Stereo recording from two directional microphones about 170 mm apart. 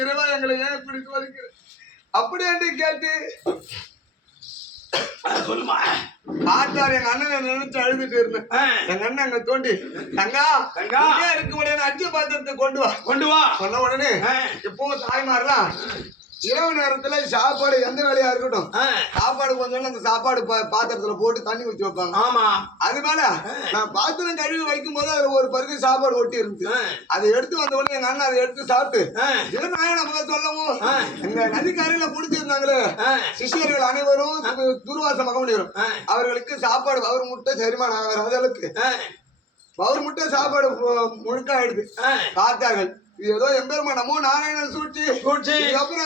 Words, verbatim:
எங்களை ஏன் இப்படி சோதிக்கிற அப்படி என்று கேட்டு சொல்லுமா ஆட்டார் எங்க அண்ணன் நினைச்சு அழுதுட்டு இருந்தேன். எங்க அண்ணன் அங்க தோண்டி தங்கா தங்கா இருக்க முடியாது அஞ்சு பாத்திரத்தை கொண்டு வா கொண்டு வா சொன்ன உடனே எப்போ தாய்மாரெல்லாம் இரவு நேரத்துல சாப்பாடு எந்த வேலையா இருக்கட்டும் சாப்பாடு கொஞ்சம் அந்த சாப்பாடு பாத்திரத்துல போட்டு தண்ணி ஊற்றி வைப்பாங்க. ஆமா அது மேல நான் பாத்திரம் கழுவி வைக்கும் போது அதுல ஒரு பருக்கு சாப்பாடு ஒட்டி இருந்துச்சு. அதை எடுத்து வந்த உடனே எங்க அண்ணன் அதை எடுத்து சாப்பிட்டு நம்ம சொல்லவும் எங்க நதிக்கரையில குடிச்சிருந்தாங்களே சிஷியர்கள் அனைவரும் துர்வாச மகமுனிவரும் அவர்களுக்கு சாப்பாடு அவர் முட்டை செரிமானம் ஆகிற அளவுக்கு அவர் முட்டை சாப்பாடு முழுக்க ஆயிடுது பார்த்தார்கள். ஏதோ எம்பெருமா நம்ம நாராயணன் சூழ்ச்சி சூழ்ச்சி அப்புறம்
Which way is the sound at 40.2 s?
15° left (ahead or behind).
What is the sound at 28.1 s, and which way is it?
A man's voice, 15° left (ahead or behind).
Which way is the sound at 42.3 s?
15° left (ahead or behind).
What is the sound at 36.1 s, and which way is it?
A man's voice, 15° left (ahead or behind).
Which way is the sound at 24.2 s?
10° left (ahead or behind).